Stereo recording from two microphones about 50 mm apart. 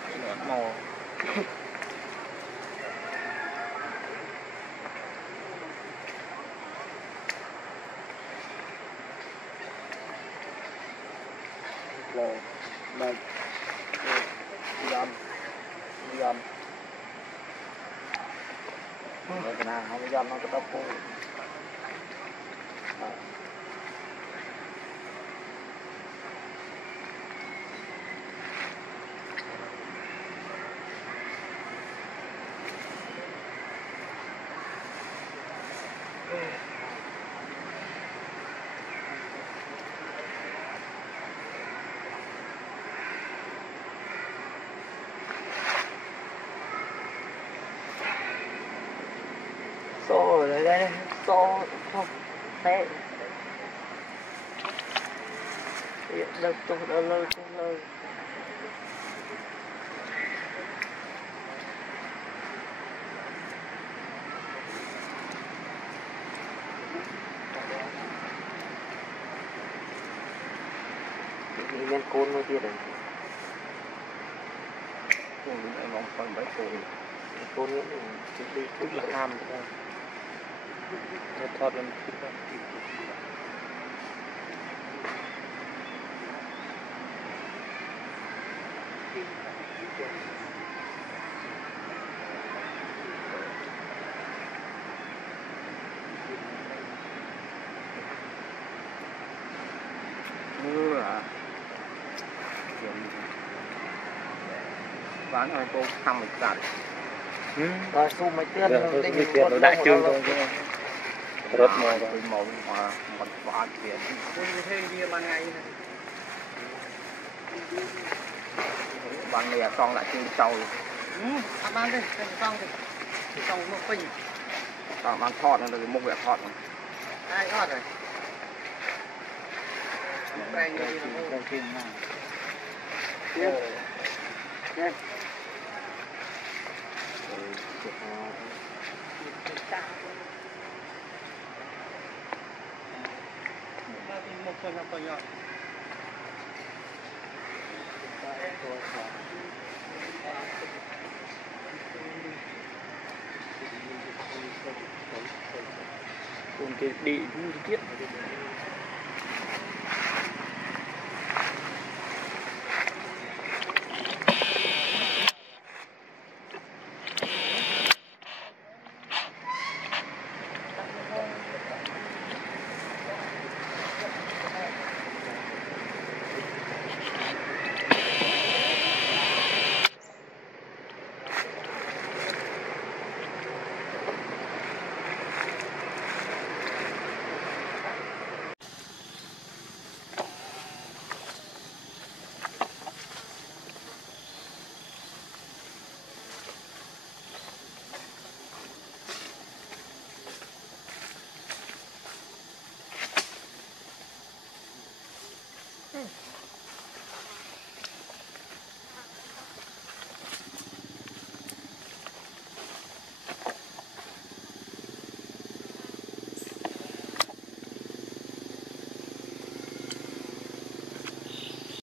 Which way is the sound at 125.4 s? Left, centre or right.
Right.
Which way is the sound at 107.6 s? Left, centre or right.
Centre.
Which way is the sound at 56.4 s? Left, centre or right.
Right.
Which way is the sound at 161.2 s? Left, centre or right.
Right.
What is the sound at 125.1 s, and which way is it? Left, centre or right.
Speech, right.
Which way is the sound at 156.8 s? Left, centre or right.
Centre.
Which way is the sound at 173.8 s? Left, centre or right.
Right.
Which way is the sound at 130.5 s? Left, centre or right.
Centre.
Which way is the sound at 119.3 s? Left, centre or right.
Right.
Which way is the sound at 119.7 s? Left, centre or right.
Right.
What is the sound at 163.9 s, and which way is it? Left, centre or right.
Vehicle, left.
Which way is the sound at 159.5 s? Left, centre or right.
Right.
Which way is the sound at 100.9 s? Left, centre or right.
Right.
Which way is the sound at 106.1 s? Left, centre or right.
Right.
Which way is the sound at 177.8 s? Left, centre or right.
Left.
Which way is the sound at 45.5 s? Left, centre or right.
Right.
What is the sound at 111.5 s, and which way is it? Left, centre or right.
Speech, centre.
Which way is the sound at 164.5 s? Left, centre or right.
Left.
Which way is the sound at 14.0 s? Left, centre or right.
Right.